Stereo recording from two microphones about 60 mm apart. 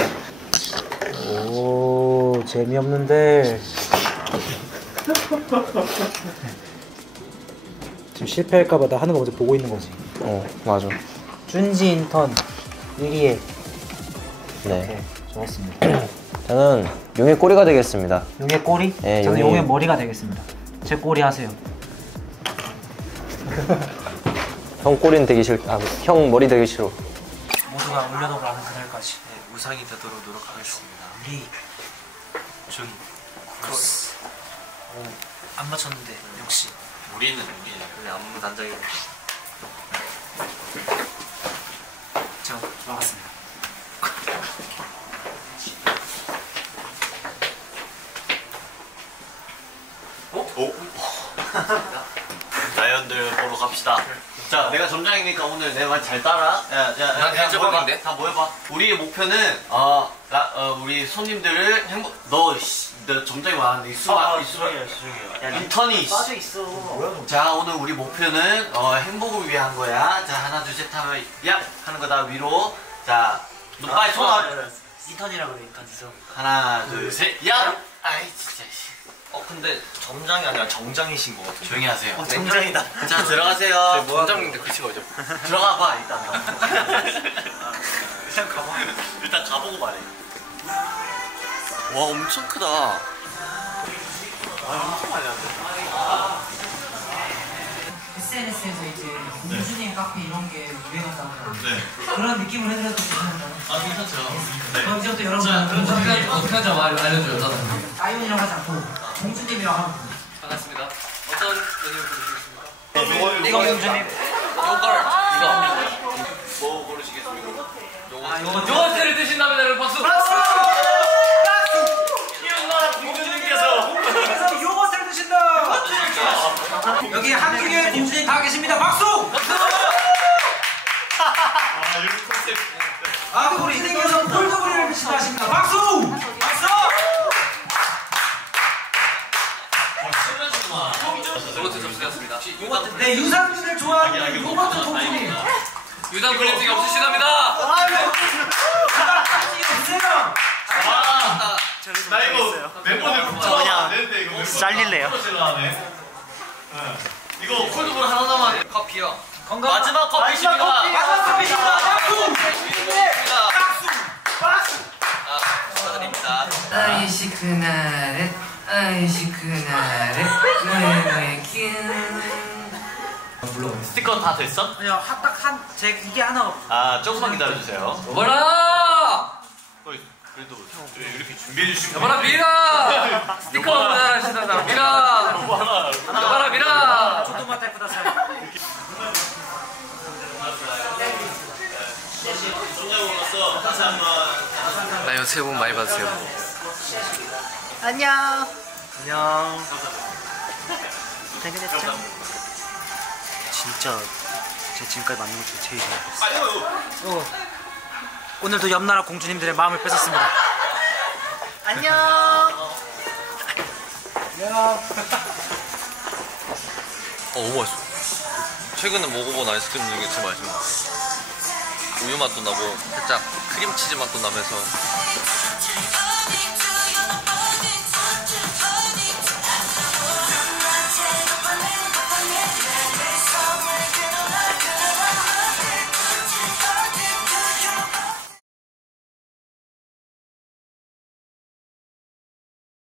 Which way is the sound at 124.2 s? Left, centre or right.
Centre.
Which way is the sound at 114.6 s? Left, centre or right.
Centre.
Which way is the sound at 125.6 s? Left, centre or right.
Centre.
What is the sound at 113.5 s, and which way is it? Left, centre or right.
A man's voice, centre.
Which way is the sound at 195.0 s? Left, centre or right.
Centre.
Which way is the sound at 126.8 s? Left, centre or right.
Centre.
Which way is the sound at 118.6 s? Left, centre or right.
Centre.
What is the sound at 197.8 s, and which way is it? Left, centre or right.
A man's voice, centre.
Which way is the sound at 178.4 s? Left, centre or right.
Centre.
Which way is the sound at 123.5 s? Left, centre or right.
Centre.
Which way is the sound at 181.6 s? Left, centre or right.
Centre.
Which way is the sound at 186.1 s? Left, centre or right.
Centre.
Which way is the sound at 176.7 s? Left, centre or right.
Centre.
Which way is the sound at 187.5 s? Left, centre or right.
Left.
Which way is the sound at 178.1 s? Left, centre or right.
Centre.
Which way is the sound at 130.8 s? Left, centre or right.
Centre.